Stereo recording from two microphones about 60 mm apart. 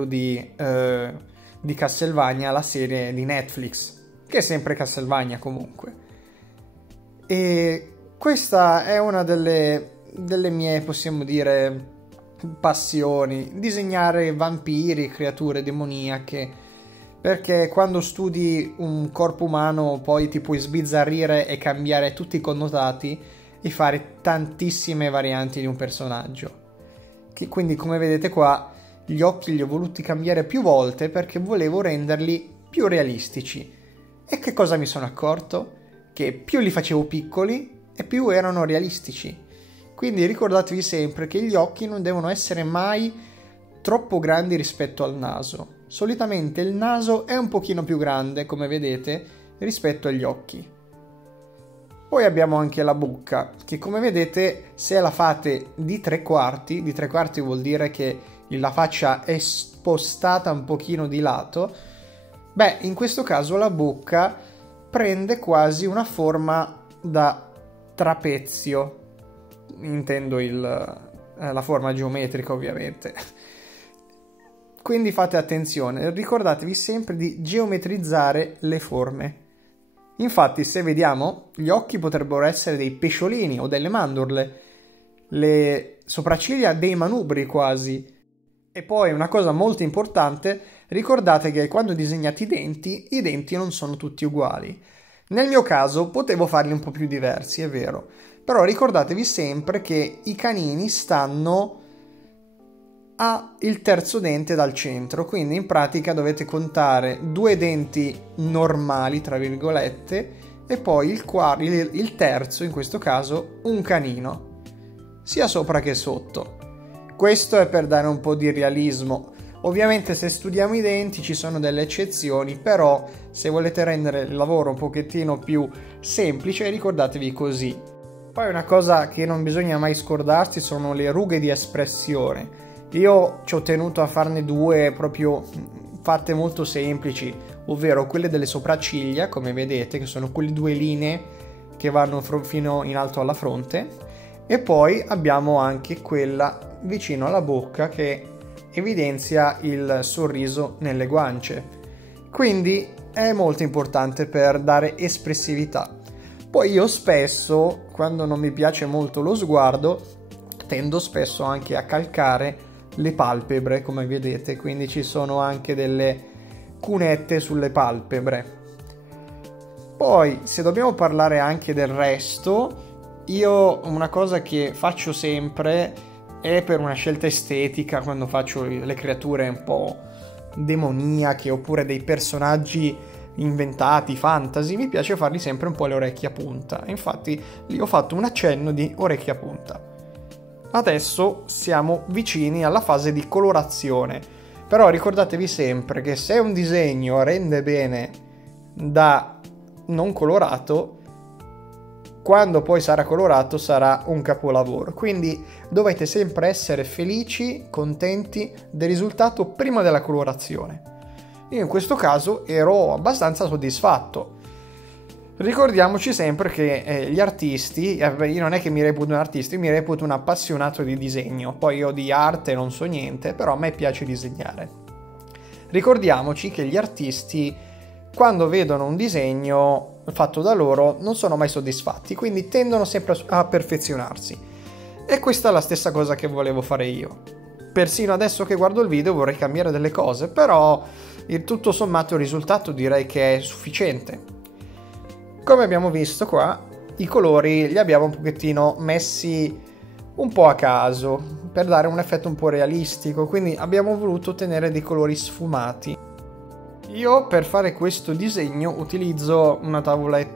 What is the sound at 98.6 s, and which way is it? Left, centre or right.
Speech, centre.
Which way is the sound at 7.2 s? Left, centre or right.
Right.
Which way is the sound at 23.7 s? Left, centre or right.
Right.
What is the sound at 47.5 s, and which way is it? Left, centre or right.
Speech, right.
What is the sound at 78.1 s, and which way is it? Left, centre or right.
Speech, right.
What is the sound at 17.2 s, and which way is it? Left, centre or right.
Speech, right.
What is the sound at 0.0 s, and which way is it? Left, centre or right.
Speech, right.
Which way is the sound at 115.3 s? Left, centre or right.
Centre.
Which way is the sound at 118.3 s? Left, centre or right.
Right.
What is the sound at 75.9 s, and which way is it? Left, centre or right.
Speech, right.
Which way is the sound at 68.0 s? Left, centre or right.
Right.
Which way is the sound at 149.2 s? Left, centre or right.
Right.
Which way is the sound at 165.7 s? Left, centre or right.
Right.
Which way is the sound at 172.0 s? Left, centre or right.
Centre.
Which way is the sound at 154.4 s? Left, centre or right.
Left.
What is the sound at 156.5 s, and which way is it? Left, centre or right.
Speech, right.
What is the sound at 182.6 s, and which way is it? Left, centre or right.
Speech, right.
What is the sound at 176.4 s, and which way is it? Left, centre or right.
Speech, right.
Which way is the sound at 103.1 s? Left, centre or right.
Right.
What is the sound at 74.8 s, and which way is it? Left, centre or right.
Speech, right.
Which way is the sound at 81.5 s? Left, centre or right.
Right.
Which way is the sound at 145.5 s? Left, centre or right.
Centre.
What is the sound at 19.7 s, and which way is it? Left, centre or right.
Speech, centre.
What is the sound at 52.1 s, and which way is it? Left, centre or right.
Speech, right.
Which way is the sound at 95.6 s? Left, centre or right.
Right.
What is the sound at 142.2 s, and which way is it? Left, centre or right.
Speech, centre.